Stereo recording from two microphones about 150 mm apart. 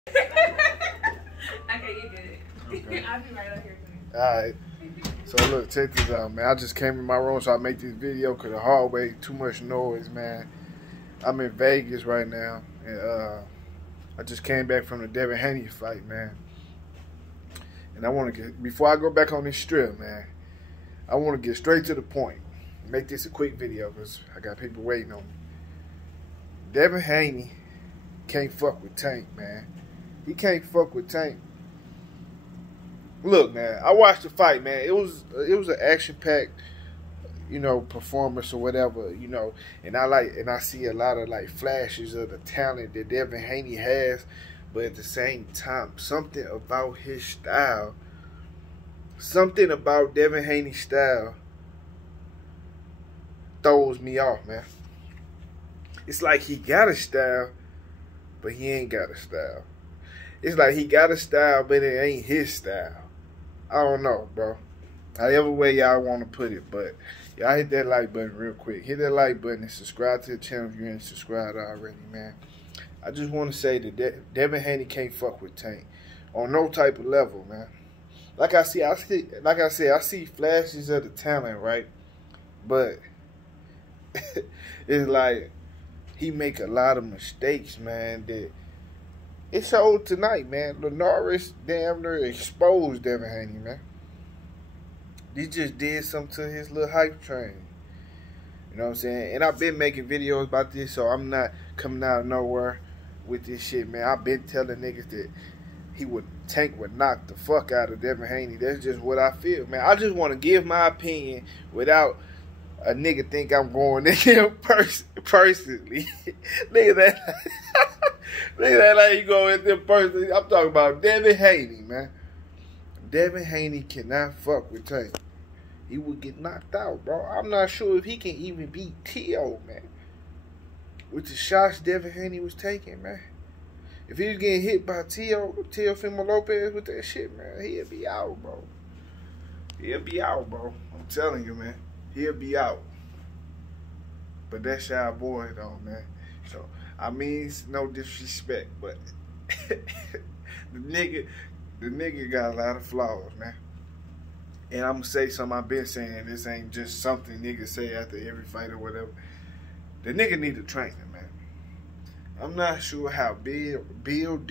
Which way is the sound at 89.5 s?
20° right (ahead or behind).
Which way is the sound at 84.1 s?
25° right (ahead or behind).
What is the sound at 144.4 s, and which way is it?
Speech, 25° right (ahead or behind).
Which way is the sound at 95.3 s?
25° right (ahead or behind).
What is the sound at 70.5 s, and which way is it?
A man's voice, 25° right (ahead or behind).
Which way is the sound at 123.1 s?
30° right (ahead or behind).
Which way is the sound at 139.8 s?
25° right (ahead or behind).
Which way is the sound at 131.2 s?
25° right (ahead or behind).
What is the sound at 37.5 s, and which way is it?
Speech, 30° right (ahead or behind).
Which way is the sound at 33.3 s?
25° right (ahead or behind).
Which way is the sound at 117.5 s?
30° right (ahead or behind).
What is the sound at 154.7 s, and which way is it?
Speech, 25° right (ahead or behind).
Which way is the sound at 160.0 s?
25° right (ahead or behind).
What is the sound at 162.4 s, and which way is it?
Speech, 25° right (ahead or behind).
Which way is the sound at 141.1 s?
25° right (ahead or behind).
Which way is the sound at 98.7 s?
25° right (ahead or behind).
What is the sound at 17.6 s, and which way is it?
Speech, 20° right (ahead or behind).